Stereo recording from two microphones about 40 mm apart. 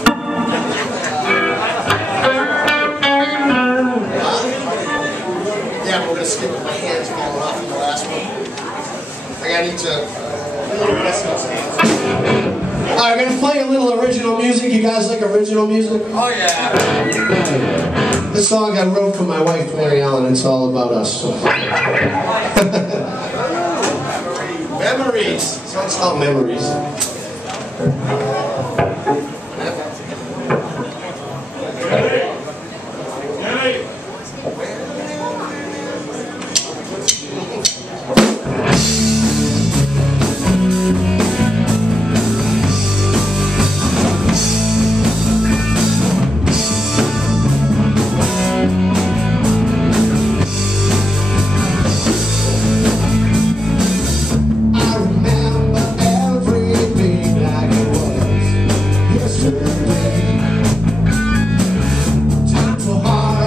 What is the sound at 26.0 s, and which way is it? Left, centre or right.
A man's voice, centre.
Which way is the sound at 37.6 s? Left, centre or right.
Centre.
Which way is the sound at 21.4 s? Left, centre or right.
Centre.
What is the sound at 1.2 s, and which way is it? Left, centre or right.
Music, centre.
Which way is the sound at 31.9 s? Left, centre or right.
Centre.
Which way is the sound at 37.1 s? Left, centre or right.
Centre.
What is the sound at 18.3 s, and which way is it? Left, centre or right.
A man's voice, centre.